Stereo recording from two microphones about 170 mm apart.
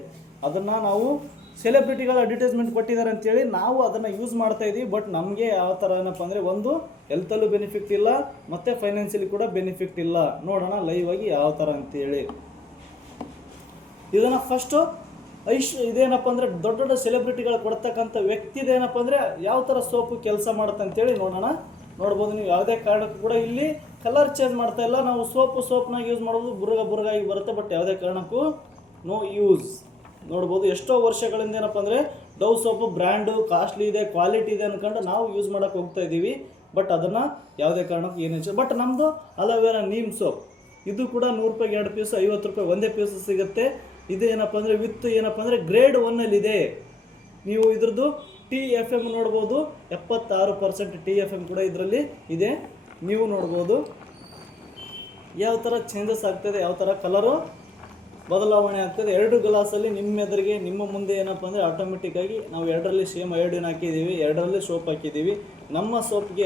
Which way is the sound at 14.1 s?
45° right (ahead or behind).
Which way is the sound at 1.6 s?
70° right (ahead or behind).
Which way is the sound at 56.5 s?
55° right (ahead or behind).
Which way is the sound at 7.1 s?
55° right (ahead or behind).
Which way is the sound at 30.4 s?
45° right (ahead or behind).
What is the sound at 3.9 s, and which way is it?
Speech, 50° right (ahead or behind).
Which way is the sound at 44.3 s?
55° right (ahead or behind).